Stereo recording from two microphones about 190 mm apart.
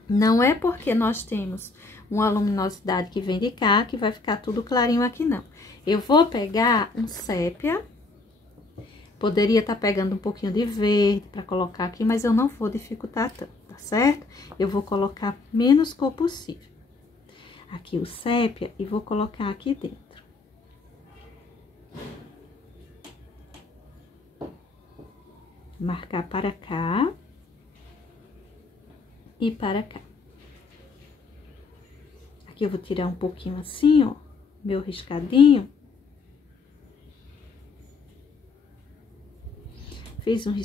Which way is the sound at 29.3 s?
25° left (ahead or behind).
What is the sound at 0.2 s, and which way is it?
Speech, 15° left (ahead or behind).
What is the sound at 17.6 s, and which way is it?
Speech, 25° left (ahead or behind).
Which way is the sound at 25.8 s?
25° left (ahead or behind).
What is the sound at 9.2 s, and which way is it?
Speech, 20° left (ahead or behind).